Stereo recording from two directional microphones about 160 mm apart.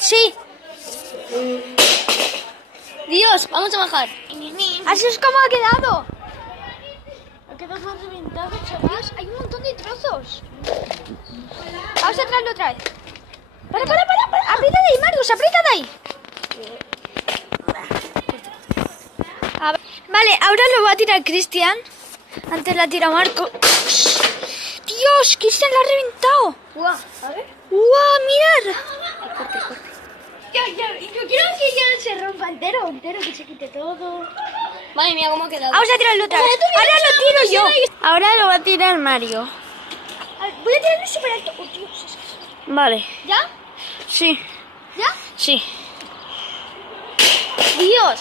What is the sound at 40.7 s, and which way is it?
A woman's voice, 65° right (ahead or behind).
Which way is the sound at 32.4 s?
20° left (ahead or behind).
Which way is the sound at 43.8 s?
15° right (ahead or behind).